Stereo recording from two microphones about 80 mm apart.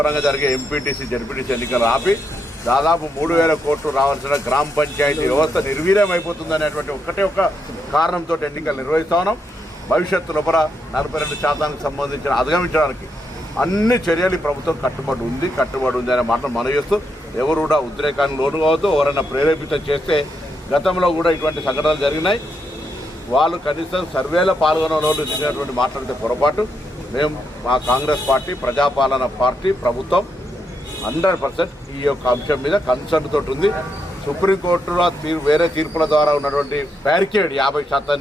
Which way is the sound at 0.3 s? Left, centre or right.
Left.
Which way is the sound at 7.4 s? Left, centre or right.
Left.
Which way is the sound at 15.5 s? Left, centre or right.
Centre.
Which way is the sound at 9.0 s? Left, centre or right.
Left.